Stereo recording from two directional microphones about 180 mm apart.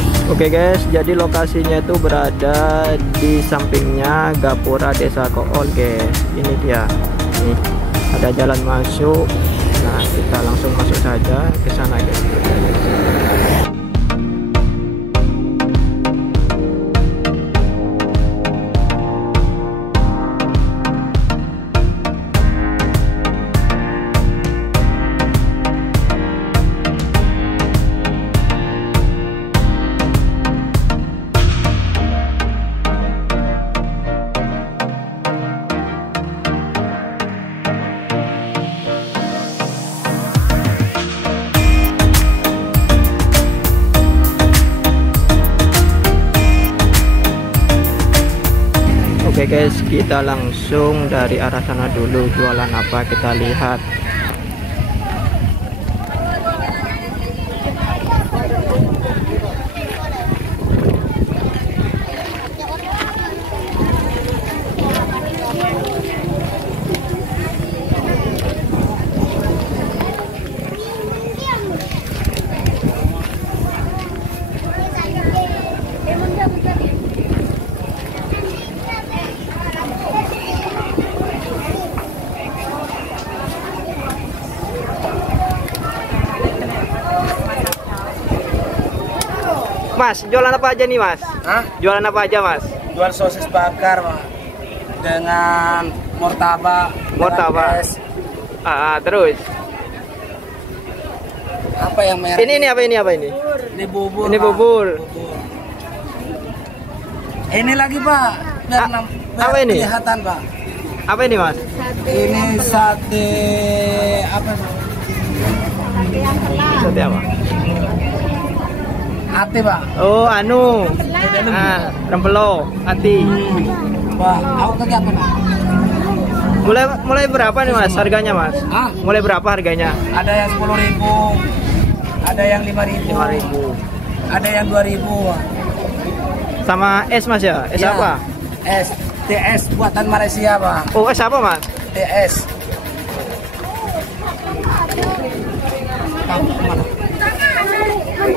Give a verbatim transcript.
Oke guys, jadi lokasinya itu berada di sampingnya Gapura Desa Kool guys. Ini dia, nih ada jalan masuk. Nah kita langsung masuk saja ke sana guys. Oke guys, kita langsung dari arah sana dulu. Jualan apa kita lihat. Mas, jualan apa aja nih mas? Hah? Jualan apa aja mas? Jual sosis bakar mas, dengan mortabak. Mortabak. Ah, terus? Apa yang merah? Ini ini apa ini apa ini? Ini bubur. Ini bubur. bubur. Ini lagi pak. Biar A apa ini? Kelihatan pak. Apa ini mas? Ini sate apa? Sate apa? Ati pak. Oh anu ah, rempelo ati. Pak, aku kaki apa pak? Mulai mulai berapa nih mas harganya mas? Ah? Mulai berapa harganya? Ada yang sepuluh ribu, ada yang lima ribu, lima ribu, ada yang dua ribu. Sama es mas ya? Es ya, apa? Es T S buatan Malaysia pak. Oh es apa mas? T S.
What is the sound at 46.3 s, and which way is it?
Music, centre (ahead or behind).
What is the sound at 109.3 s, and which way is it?
Speech, centre (ahead or behind).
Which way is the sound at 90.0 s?
5° left (ahead or behind).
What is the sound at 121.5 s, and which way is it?
Speech, centre (ahead or behind).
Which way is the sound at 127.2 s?
Centre (ahead or behind).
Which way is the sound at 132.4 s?
5° left (ahead or behind).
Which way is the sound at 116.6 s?
10° right (ahead or behind).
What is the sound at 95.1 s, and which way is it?
Speech, 5° left (ahead or behind).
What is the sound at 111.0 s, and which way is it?
Speech, centre (ahead or behind).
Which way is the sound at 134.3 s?
10° left (ahead or behind).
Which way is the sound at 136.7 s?
5° left (ahead or behind).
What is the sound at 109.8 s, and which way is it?
Speech, 20° left (ahead or behind).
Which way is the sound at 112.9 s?
30° left (ahead or behind).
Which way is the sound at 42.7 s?
Centre (ahead or behind).